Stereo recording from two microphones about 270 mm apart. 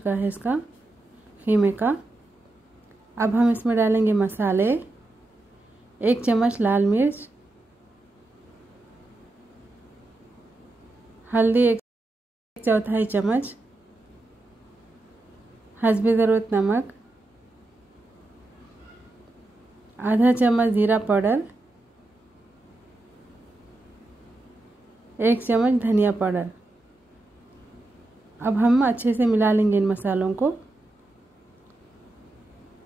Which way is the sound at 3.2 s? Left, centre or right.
Centre.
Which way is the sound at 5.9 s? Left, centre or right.
Centre.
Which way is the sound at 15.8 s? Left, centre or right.
Centre.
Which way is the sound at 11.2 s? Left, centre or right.
Centre.